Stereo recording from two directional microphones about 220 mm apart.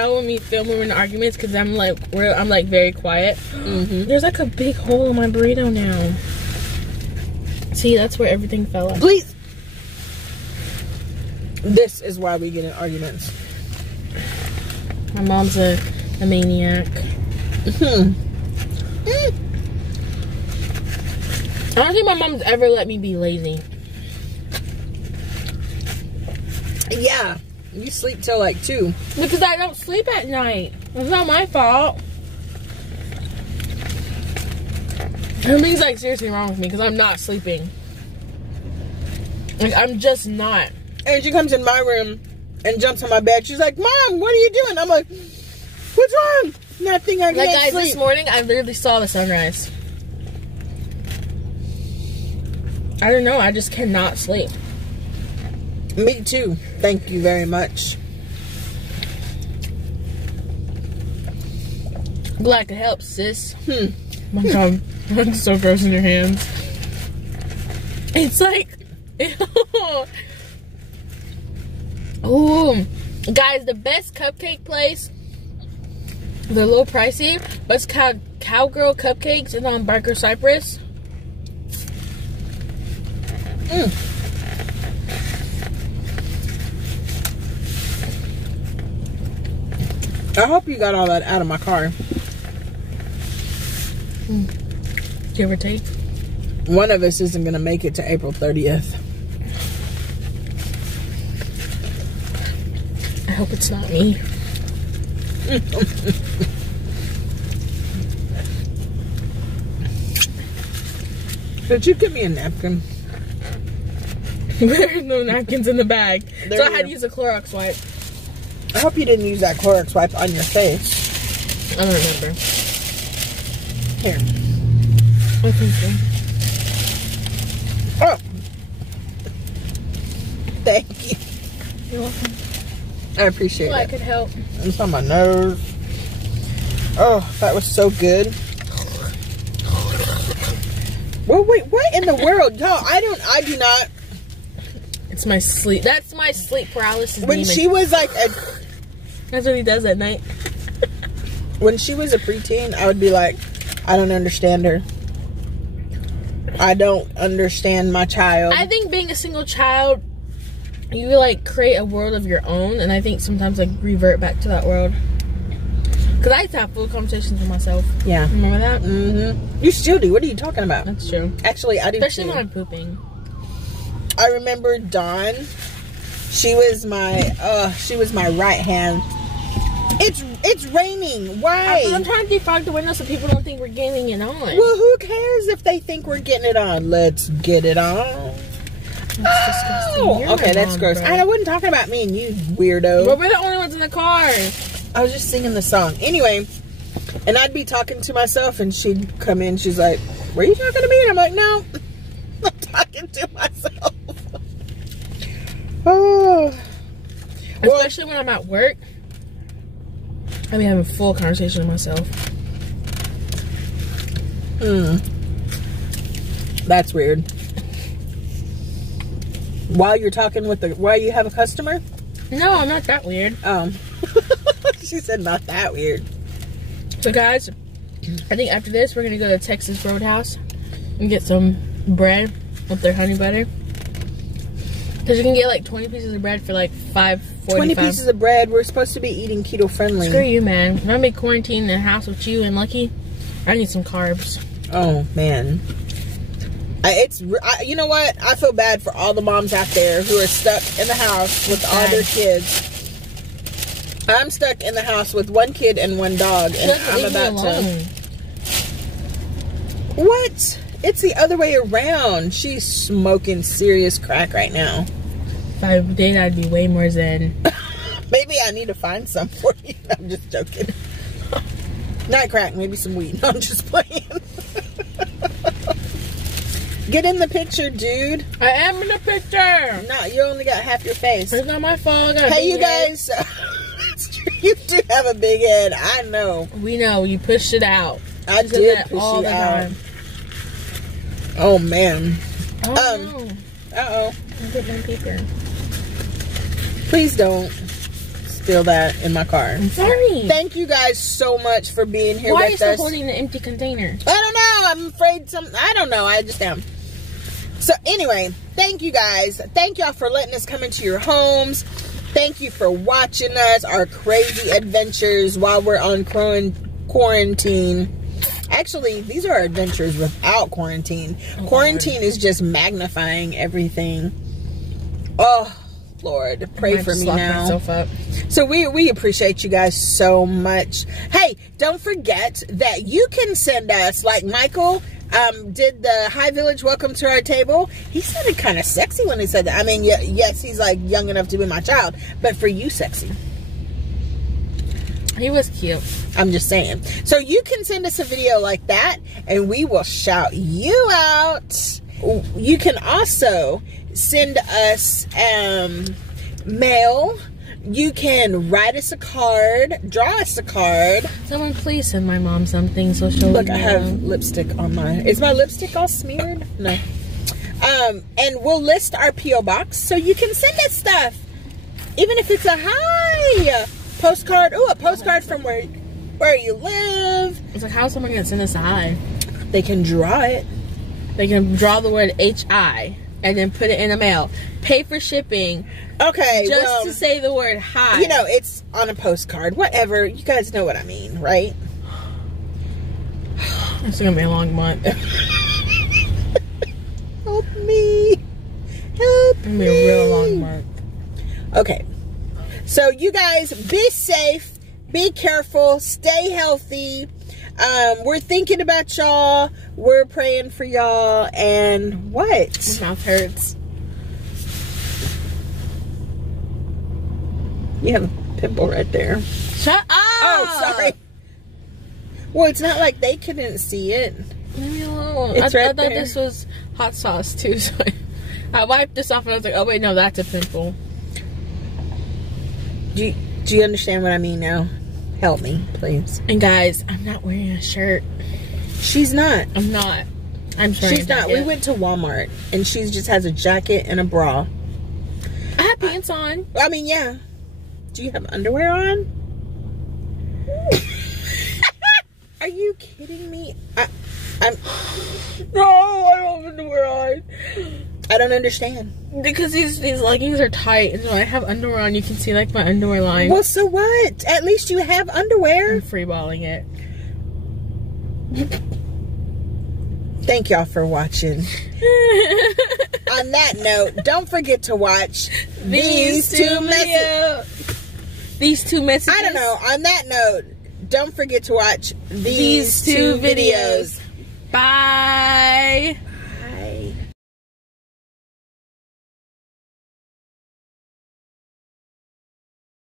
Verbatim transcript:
When me film when we're in arguments, because I'm like we're I'm like very quiet. Mm-hmm. There's like a big hole in my burrito now. See, that's where everything fell out. Please. This is why we get in arguments. My mom's a, a maniac. Mm-hmm. Mm. I don't think my mom's ever let me be lazy. Yeah. You sleep till like two. Because I don't sleep at night. It's not my fault. Something's like seriously wrong with me because I'm not sleeping. Like I'm just not. And she comes in my room and jumps on my bed. She's like, Mom, what are you doing? I'm like, what's wrong? Nothing, I can't Like guys, sleep. This morning I literally saw the sunrise. I don't know, I just cannot sleep. Me too. Thank you very much. Glad to help, sis. Hmm. My God, that's so gross in your hands. It's like, oh, guys, the best cupcake place. They're a little pricey, but it's cow Cowgirl Cupcakes. It's on Barker Cypress. Mm. I hope you got all that out of my car. Mm. Give or take. One of us isn't going to make it to April thirtieth. I hope it's not me. Did you give me a napkin? There's no napkins in the bag. There so I had to use a Clorox wipe. I hope you didn't use that Clorox wipe on your face. I don't remember. Here. I think so. Oh. Thank you. You're welcome. I appreciate it. Well, I could help. It's on my nose. Oh, that was so good. Well, wait, what in the world? No, I don't, I do not. It's my sleep. That's my sleep paralysis. When demon. She was like a... That's what he does at night. When she was a preteen, I would be like, I don't understand her. I don't understand my child. I think being a single child, you like create a world of your own, and I think sometimes like revert back to that world. Because I used to have full conversations with myself. Yeah. Remember that? Mm-hmm. You still do. What are you talking about? That's true. Actually, I do Especially too. when I'm pooping. I remember Dawn. She was my, uh, she was my right hand. It's it's raining. Why? I'm trying to defog the window so people don't think we're getting it on. Well, who cares if they think we're getting it on? Let's get it on. That's oh, okay, that's gross. Bro. I wasn't talking about me and you, weirdo. But we're the only ones in the car. I was just singing the song. Anyway, and I'd be talking to myself, and she'd come in. She's like, "Were you talking to me?" And I'm like, "No, I'm talking to myself." Oh, especially well, when I'm at work. I be having a full conversation with myself. Hmm. That's weird. While you're talking with the, while you have a customer? No, I'm not that weird. Um, she said not that weird. So guys, I think after this we're gonna go to Texas Roadhouse and get some bread with their honey butter. Cause you can get like twenty pieces of bread for like five forty-five. Twenty pieces of bread. We're supposed to be eating keto friendly. Screw you, man. If I'm gonna be quarantined in the house with you and Lucky, I need some carbs. Oh man. I, it's I, you know what? I feel bad for all the moms out there who are stuck in the house with all their kids I'm stuck in the house with one kid and one dog, and I'm about to... What? It's the other way around. She's smoking serious crack right now. If I did, I'd be way more zen. Maybe I need to find some for you. I'm just joking. Not crack, maybe some weed. No, I'm just playing. Get in the picture, dude. I am in the picture. No, you only got half your face. It's not my fault. I got hey, you guys. It's true. You do have a big head. I know. We know. You pushed it out. I did push all you the out. Time. Oh, man. Oh, um, no. Uh-oh. I'll get my paper. Please don't steal that in my car. I'm sorry. Thank you guys so much for being here Why with us. Why are you still holding the empty container? I don't know. I'm afraid some... I don't know. I just am. So, anyway, thank you guys. Thank y'all for letting us come into your homes. Thank you for watching us, our crazy adventures while we're on quarantine. Actually, these are adventures without quarantine. Oh, quarantine Lord. Is just magnifying everything. Oh, Lord, pray for me now. Up. So we, we appreciate you guys so much. Hey, don't forget that you can send us, like Michael um, did the High Village Welcome to Our Table. He sounded kind of sexy when he said that. I mean, yes, he's like young enough to be my child, but for you, sexy. He was cute. I'm just saying. So you can send us a video like that, and we will shout you out. You can also send us um, mail. You can write us a card, draw us a card. Someone please send my mom something so she'll look. I have lipstick on my. Is my lipstick all smeared? No. Um, and we'll list our P O box so you can send us stuff, even if it's a hi postcard. Oh, a postcard from where where you live. It's like, how's someone gonna send us a hi? They can draw it. They can draw the word H I and then put it in the mail. Pay for shipping. Okay, just well, to say the word hi. You know, it's on a postcard. Whatever. You guys know what I mean, right? It's gonna be a long month. Help me. Help me. It's gonna be a real long month. Okay. So you guys, be safe. Be careful. Stay healthy. Um, we're thinking about y'all. We're praying for y'all. And what? My mouth hurts. You have a pimple right there. Shut up! Oh, sorry. Well, it's not like they couldn't see it. Leave me alone. It's I, right I thought there. This was hot sauce too. So I wiped this off and I was like, oh wait, no, that's a pimple. Do you, do you understand what I mean now? Help me, please. And guys, I'm not wearing a shirt. She's not. I'm not. I'm sorry. She's not. We went to Walmart and she just has a jacket and a bra. I have pants I, on. I mean, yeah. Do you have underwear on? Are you kidding me? I, I'm. No, I don't have underwear on. I don't understand. Because these these leggings are tight, and so I have underwear on. You can see like my underwear line. Well, so what? At least you have underwear. I'm freeballing it. Thank y'all for watching. On that note, don't forget to watch these, these two messages. These two messages. I don't know. On that note, don't forget to watch these, these two, two videos. videos. Bye. Bye.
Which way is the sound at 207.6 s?
20° left (ahead or behind).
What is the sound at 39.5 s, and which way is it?
Speech, 20° left (ahead or behind).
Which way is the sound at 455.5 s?
20° left (ahead or behind).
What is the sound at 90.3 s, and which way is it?
Speech, 15° right (ahead or behind).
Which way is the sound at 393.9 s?
20° left (ahead or behind).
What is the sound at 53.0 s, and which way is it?
A woman's voice, 20° left (ahead or behind).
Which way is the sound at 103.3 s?
20° left (ahead or behind).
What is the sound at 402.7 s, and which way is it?
Speech, 15° right (ahead or behind).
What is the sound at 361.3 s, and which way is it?
Speech, 20° left (ahead or behind).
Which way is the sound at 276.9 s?
15° right (ahead or behind).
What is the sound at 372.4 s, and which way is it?
Speech, 15° right (ahead or behind).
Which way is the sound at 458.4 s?
15° right (ahead or behind).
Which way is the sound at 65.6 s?
20° left (ahead or behind).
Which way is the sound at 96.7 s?
15° right (ahead or behind).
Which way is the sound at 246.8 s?
15° right (ahead or behind).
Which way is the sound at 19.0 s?
80° right.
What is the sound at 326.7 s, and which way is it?
Speech, 20° left (ahead or behind).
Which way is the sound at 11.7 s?
15° right (ahead or behind).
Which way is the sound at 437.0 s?
20° left (ahead or behind).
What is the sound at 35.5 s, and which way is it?
Speech, 20° left (ahead or behind).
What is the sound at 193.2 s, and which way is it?
Speech, 20° left (ahead or behind).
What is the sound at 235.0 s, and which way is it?
Speech, 20° left (ahead or behind).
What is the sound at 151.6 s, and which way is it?
Speech, 20° right (ahead or behind).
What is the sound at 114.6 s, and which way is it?
Speech, 20° left (ahead or behind).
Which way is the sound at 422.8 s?
15° right (ahead or behind).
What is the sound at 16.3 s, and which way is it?
Speech, 20° left (ahead or behind).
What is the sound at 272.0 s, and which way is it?
Speech, 20° right (ahead or behind).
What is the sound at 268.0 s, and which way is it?
Speech, 20° right (ahead or behind).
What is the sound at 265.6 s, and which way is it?
Speech, 20° left (ahead or behind).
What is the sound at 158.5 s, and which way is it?
Speech, 20° left (ahead or behind).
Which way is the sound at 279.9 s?
15° right (ahead or behind).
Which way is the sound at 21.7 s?
20° left (ahead or behind).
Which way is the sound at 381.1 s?
15° left (ahead or behind).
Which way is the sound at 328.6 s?
15° right (ahead or behind).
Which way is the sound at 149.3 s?
20° left (ahead or behind).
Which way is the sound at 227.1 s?
20° left (ahead or behind).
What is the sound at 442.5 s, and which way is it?
Speech, 15° right (ahead or behind).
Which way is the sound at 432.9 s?
15° right (ahead or behind).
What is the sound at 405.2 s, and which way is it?
Speech, 15° right (ahead or behind).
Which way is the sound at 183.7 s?
20° left (ahead or behind).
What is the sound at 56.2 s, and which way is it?
Speech, 15° right (ahead or behind).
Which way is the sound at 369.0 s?
15° right (ahead or behind).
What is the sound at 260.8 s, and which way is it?
Speech, 15° right (ahead or behind).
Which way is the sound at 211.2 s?
20° left (ahead or behind).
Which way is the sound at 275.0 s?
20° right (ahead or behind).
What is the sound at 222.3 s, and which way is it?
Speech, 15° left (ahead or behind).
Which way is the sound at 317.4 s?
15° left (ahead or behind).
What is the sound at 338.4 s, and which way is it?
A woman's voice, 15° right (ahead or behind).